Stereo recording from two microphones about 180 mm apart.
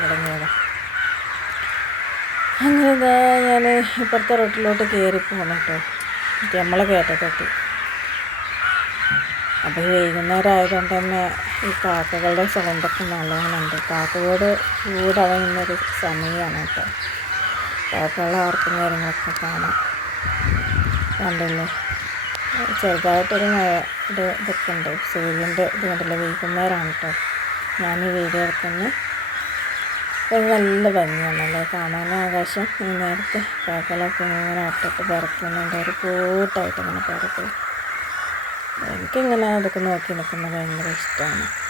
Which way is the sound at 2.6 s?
Centre (ahead or behind).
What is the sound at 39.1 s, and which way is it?
Speech, centre (ahead or behind).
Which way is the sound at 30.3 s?
Centre (ahead or behind).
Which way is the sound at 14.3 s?
Centre (ahead or behind).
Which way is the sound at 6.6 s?
Centre (ahead or behind).